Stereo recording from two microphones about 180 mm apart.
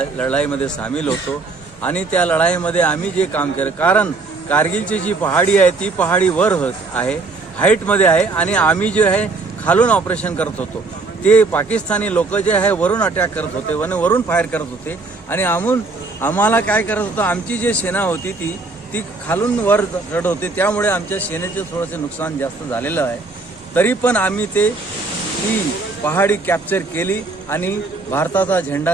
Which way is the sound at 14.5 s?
10° left (ahead or behind).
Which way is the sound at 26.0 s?
10° left (ahead or behind).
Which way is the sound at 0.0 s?
5° left (ahead or behind).